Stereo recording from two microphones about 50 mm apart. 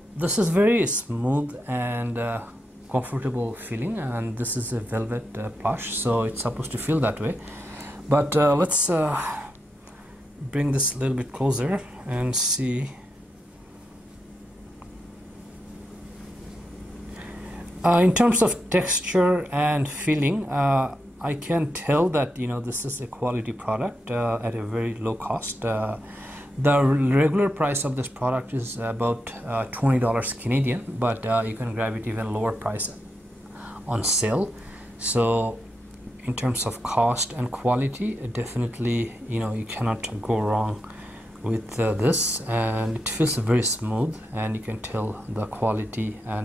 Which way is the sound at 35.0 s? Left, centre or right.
Right.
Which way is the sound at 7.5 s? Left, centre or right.
Right.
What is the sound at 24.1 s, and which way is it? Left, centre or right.
Speech, right.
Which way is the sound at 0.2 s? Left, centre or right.
Right.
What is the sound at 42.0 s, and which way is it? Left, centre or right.
Speech, right.